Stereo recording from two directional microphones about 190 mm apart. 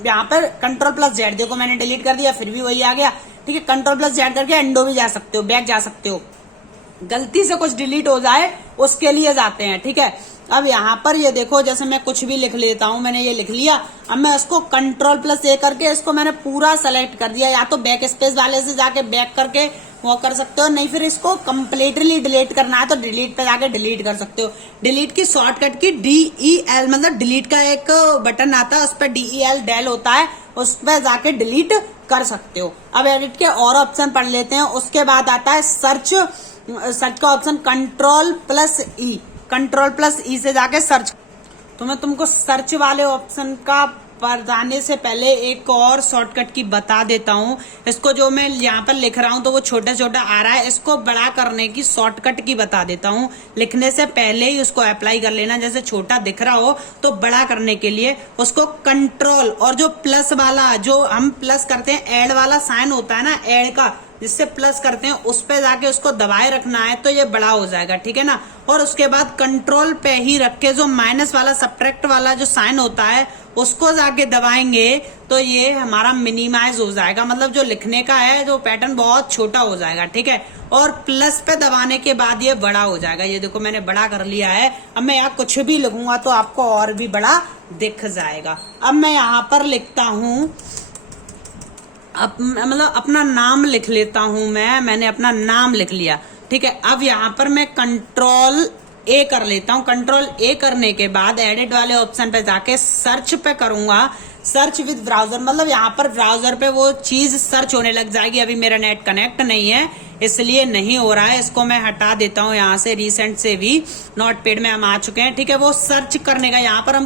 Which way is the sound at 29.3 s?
20° right (ahead or behind).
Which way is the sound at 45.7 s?
45° right (ahead or behind).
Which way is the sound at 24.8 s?
40° right (ahead or behind).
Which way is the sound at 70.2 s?
60° right (ahead or behind).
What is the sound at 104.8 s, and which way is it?
A woman's voice, 15° right (ahead or behind).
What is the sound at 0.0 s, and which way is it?
A woman's voice, 15° right (ahead or behind).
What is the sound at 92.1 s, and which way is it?
Speech, 65° right (ahead or behind).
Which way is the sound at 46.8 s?
45° right (ahead or behind).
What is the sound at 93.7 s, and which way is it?
Speech, 60° right (ahead or behind).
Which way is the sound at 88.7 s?
25° right (ahead or behind).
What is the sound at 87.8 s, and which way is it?
A woman's voice, 40° right (ahead or behind).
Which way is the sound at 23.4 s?
10° right (ahead or behind).